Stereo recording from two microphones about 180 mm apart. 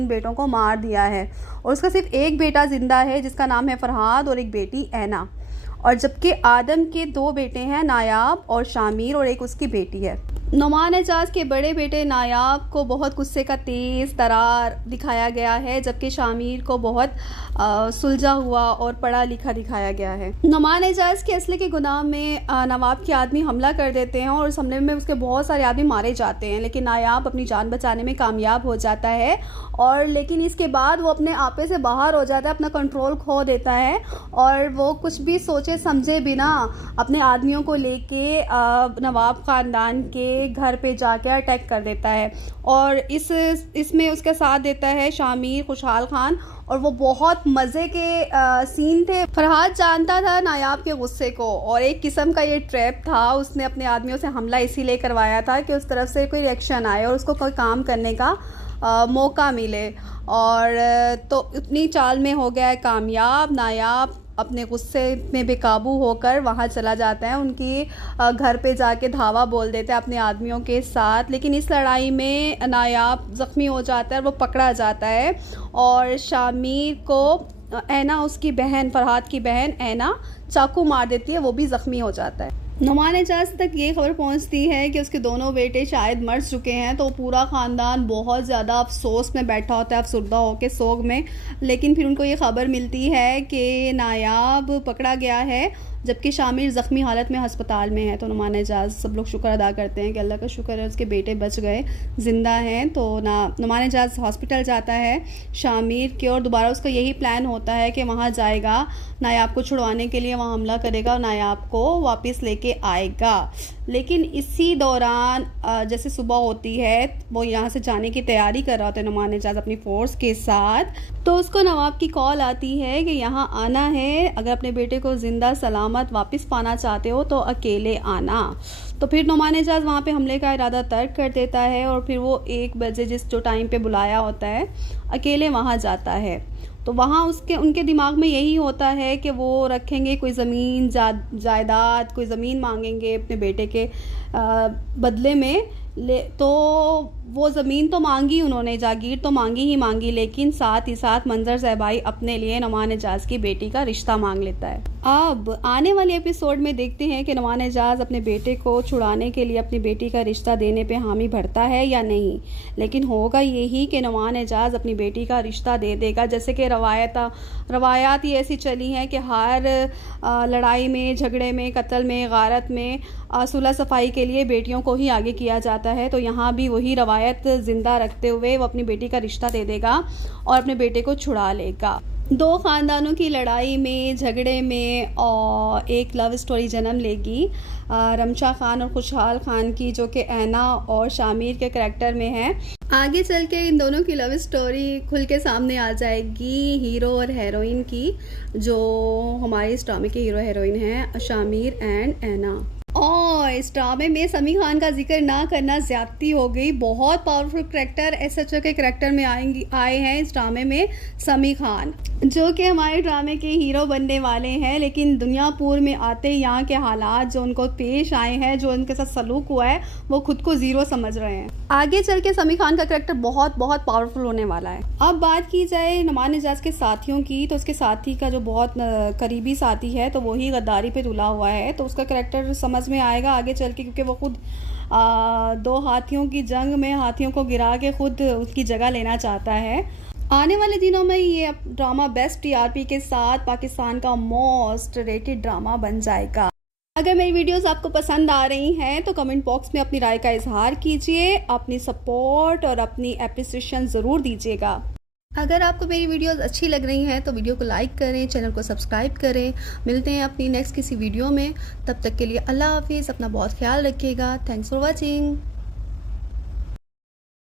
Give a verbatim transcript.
बेटों को मार दिया है और उसका सिर्फ एक बेटा ज़िंदा है जिसका नाम है फरहाद और एक बेटी ऐना। और जबकि आदम के दो बेटे हैं, नायाब और शामिर, और एक उसकी बेटी है। नुमान एजाज के बड़े बेटे नायाब को बहुत गुस्से का तेज़ तरार दिखाया गया है, जबकि शामिर को बहुत सुलझा हुआ और पढ़ा लिखा दिखाया गया है। नुमान एजाज के असले के गुनाह में आ, नवाब के आदमी हमला कर देते हैं और उस हमले में उसके बहुत सारे आदमी मारे जाते हैं, लेकिन नायाब अपनी जान बचाने में कामयाब हो जाता है। और लेकिन इसके बाद वो अपने आपे से बाहर हो जाता है, अपना कंट्रोल खो देता है और वो कुछ भी सोचे समझे बिना अपने आदमियों को लेके नवाब ख़ानदान के घर पे जाके अटैक कर देता है। और इस इसमें उसका साथ देता है शामिर खुशहाल खान, और वो बहुत मज़े के आ, सीन थे। फरहाद जानता था नायाब के गुस्से को और एक किस्म का ये ट्रैप था। उसने अपने आदमियों से हमला इसीलिए करवाया था कि उस तरफ से कोई रिएक्शन आए और उसको कोई काम करने का आ, मौका मिले। और तो अपनी चाल में हो गया है कामयाब। नायाब अपने गुस्से में बेकाबू होकर वहाँ चला जाता है, उनकी घर पे जाके धावा बोल देता है अपने आदमियों के साथ। लेकिन इस लड़ाई में नायाब ज़ख्मी हो जाता है और वो पकड़ा जाता है और शामिर को ऐना, उसकी बहन, फरहाद की बहन ऐना चाकू मार देती है, वो भी ज़ख्मी हो जाता है। नुमान एजाज तक ये खबर पहुंचती है कि उसके दोनों बेटे शायद मर चुके हैं, तो पूरा ख़ानदान बहुत ज़्यादा अफसोस में बैठा होता है, अफसुर्दा होकर सोग में। लेकिन फिर उनको ये ख़बर मिलती है कि नायाब पकड़ा गया है, जबकि शामिर ज़ख्मी हालत में हस्पताल में है। तो नुमान एजाज सब लोग शुक्र अदा करते हैं कि अल्लाह का शुक्र है उसके बेटे बच गए, ज़िंदा हैं। तो ना नुमान एजाज हॉस्पिटल जाता है शामिर के, और दोबारा उसका यही प्लान होता है कि वहाँ जाएगा, नायाब को छुड़वाने के लिए वहाँ हमला करेगा और नायाब को वापस लेके आएगा। लेकिन इसी दौरान जैसे सुबह होती है, वो यहाँ से जाने की तैयारी कर रहा होता है नुमान एजाज अपनी फ़ोर्स के साथ, तो उसको नवाब की कॉल आती है कि यहाँ आना है, अगर अपने बेटे को ज़िंदा सलामत वापस पाना चाहते हो तो अकेले आना। तो फिर नुमान एजाज वहाँ पे हमले का इरादा तर्क कर देता है और फिर वो एक बजे जिस जो टाइम पे बुलाया होता है अकेले वहाँ जाता है। तो वहाँ उसके उनके दिमाग में यही होता है कि वो रखेंगे कोई ज़मीन जायदाद, कोई ज़मीन मांगेंगे अपने बेटे के आ, बदले में। ले तो वो ज़मीन तो मांगी उन्होंने, जागीर तो मांगी ही मांगी, लेकिन साथ ही साथ मंजर ज़ैबाई अपने लिए नुमान एजाज की बेटी का रिश्ता मांग लेता है। अब आने वाले एपिसोड में देखते हैं कि नुमान एजाज अपने बेटे को छुड़ाने के लिए अपनी बेटी का रिश्ता देने पे हामी भरता है या नहीं। लेकिन होगा यही कि नुमान एजाज अपनी बेटी का रिश्ता दे देगा। जैसे कि रवायत रवायात ही ऐसी चली हैं कि हर लड़ाई में, झगड़े में, कत्ल में, गारत में सुलह सफाई के लिए बेटियों को ही आगे किया जाता है। तो यहाँ भी वही रवायत ज़िंदा रखते हुए वो अपनी बेटी का रिश्ता दे देगा और अपने बेटे को छुड़ा लेगा। दो ख़ानदानों की लड़ाई में, झगड़े में और एक लव स्टोरी जन्म लेगी रमशा खान और खुशहाल खान की, जो कि ऐना और शामिर के करैक्टर में है। आगे चल के इन दोनों की लव स्टोरी खुल के सामने आ जाएगी हीरो और हीरोइन की, जो हमारे इस ड्रामे के हीरो हीरोइन हैं शामिर एंड ऐना। और इस ड्रामे में समी खान का जिक्र ना करना ज़्यादती हो गई। बहुत powerful character S H O के करैक्टर में आएंगी आए हैं इस ड्रामे में समी खान, जो कि हमारे ड्रामे के हीरो बनने वाले हैं। लेकिन दुनियापुर में आते ही यहाँ के हालात जो उनको पेश आए हैं, जो उनके साथ सलूक हुआ है, वो खुद को ज़ीरो समझ रहे हैं। आगे चल के समी खान का करैक्टर बहुत बहुत पावरफुल होने वाला है। अब बात की जाए नुमान एजाज के साथियों की, तो उसके साथी का जो बहुत करीबी साथी है तो वही गद्दारी पे तुला हुआ है। तो उसका करैक्टर समझ में आएगा आगे चल के, क्योंकि वो खुद आ, दो हाथियों की जंग में हाथियों को गिरा के खुद उसकी जगह लेना चाहता है। आने वाले दिनों में ये drama best T R P के साथ पाकिस्तान का मोस्ट रेटेड ड्रामा बन जाएगा। अगर मेरी वीडियोस आपको पसंद आ रही हैं तो कमेंट बॉक्स में अपनी राय का इजहार कीजिए, अपनी सपोर्ट और अपनी एप्रिसिएशन ज़रूर दीजिएगा। अगर आपको मेरी वीडियोस अच्छी लग रही हैं तो वीडियो को लाइक करें, चैनल को सब्सक्राइब करें। मिलते हैं अपनी नेक्स्ट किसी वीडियो में, तब तक के लिए अल्लाह हाफिज़, अपना बहुत ख्याल रखिएगा। Thanks for watching.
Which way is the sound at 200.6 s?
55° right (ahead or behind).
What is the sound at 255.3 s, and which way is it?
A woman's voice, 50° right (ahead or behind).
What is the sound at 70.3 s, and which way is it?
A woman's voice, 5° left (ahead or behind).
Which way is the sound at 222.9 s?
20° right (ahead or behind).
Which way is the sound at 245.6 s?
75° right (ahead or behind).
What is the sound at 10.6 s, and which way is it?
A woman's voice, 30° right (ahead or behind).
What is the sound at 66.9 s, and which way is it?
A woman's voice, 20° right (ahead or behind).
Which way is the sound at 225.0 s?
45° right (ahead or behind).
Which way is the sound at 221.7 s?
25° right (ahead or behind).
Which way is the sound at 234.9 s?
40° right (ahead or behind).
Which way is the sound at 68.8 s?
10° left (ahead or behind).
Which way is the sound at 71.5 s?
20° right (ahead or behind).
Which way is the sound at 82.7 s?
50° right (ahead or behind).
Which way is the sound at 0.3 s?
15° right (ahead or behind).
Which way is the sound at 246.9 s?
45° right (ahead or behind).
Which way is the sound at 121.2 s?
35° right (ahead or behind).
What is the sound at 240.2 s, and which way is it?
A woman's voice, 50° right (ahead or behind).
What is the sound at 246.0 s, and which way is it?
A woman's voice, 55° right (ahead or behind).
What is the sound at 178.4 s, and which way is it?
A woman's voice, 35° right (ahead or behind).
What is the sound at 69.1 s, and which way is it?
A woman's voice, 20° right (ahead or behind).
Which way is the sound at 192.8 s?
55° right (ahead or behind).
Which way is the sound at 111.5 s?
40° right (ahead or behind).